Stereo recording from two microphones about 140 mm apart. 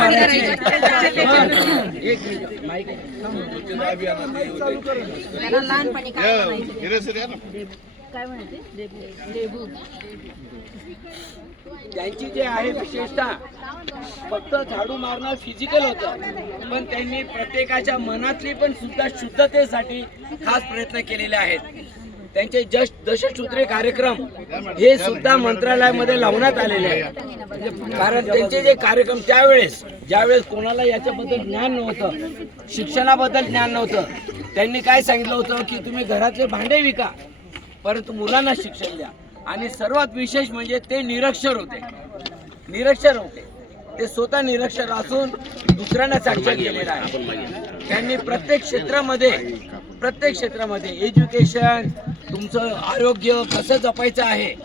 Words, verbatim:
काय म्हणते लेबू त्यांची जी आहे विशेषतः फक्त झाडू मारणार फिजिकल होतं, पण त्यांनी प्रत्येकाच्या मनातली पण सुद्धा शुद्धतेसाठी खास प्रयत्न केलेले आहेत. त्यांचे जस्ट दशसूत्री कार्यक्रम हे सुद्धा मंत्रालयामध्ये लावण्यात आलेले आहेत. कारण त्यांचे जे कार्यक्रम त्यावेळेस ज्यावेळेस कोणाला याच्याबद्दल ज्ञान नव्हतं, शिक्षणाबद्दल ज्ञान नव्हतं, त्यांनी काय सांगितलं होतं की तुम्ही घरातले भांडे विका परंतु मुलांना शिक्षण द्या. आणि सर्वात विशेष म्हणजे ते निरक्षर होते निरक्षर होते ते स्वतः निरक्षर असून दुसऱ्यांना साक्षर केलेला आहे. त्यांनी प्रत्येक क्षेत्रामध्ये प्रत्येक क्षेत्रामध्ये एज्युकेशन, तुमचं आरोग्य कसं जपायचं आहे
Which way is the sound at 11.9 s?
20° right (ahead or behind).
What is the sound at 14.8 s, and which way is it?
Speech, 35° left (ahead or behind).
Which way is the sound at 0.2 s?
80° right.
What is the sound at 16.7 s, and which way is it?
Speech, 45° left (ahead or behind).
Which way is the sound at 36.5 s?
25° right (ahead or behind).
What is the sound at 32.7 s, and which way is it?
A man's voice, 20° right (ahead or behind).